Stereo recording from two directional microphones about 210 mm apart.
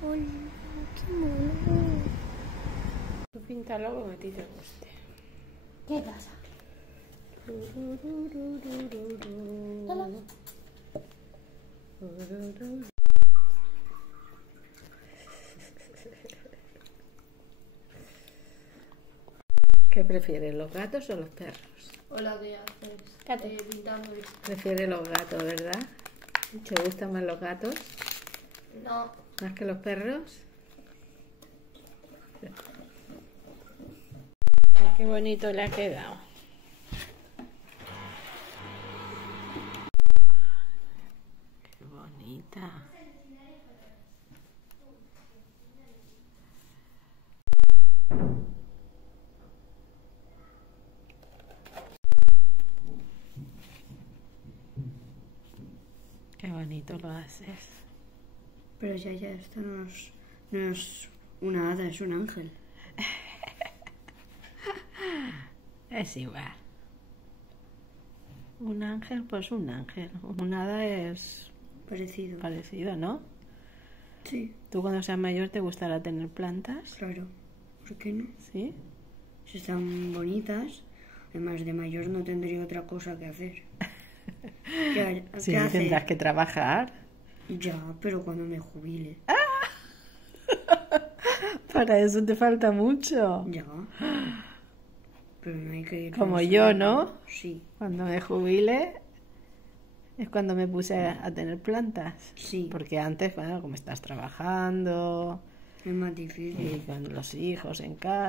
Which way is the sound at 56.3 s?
5° right (ahead or behind).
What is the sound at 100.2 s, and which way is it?
Speech, 10° right (ahead or behind).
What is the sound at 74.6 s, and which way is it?
Speech, 10° right (ahead or behind).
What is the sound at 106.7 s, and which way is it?
Speech, 10° right (ahead or behind).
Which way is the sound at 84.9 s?
30° right (ahead or behind).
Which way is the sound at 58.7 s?
35° right (ahead or behind).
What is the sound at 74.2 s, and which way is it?
A woman's voice, 35° right (ahead or behind).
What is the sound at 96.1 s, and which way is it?
Speech, 10° right (ahead or behind).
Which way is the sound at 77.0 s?
35° right (ahead or behind).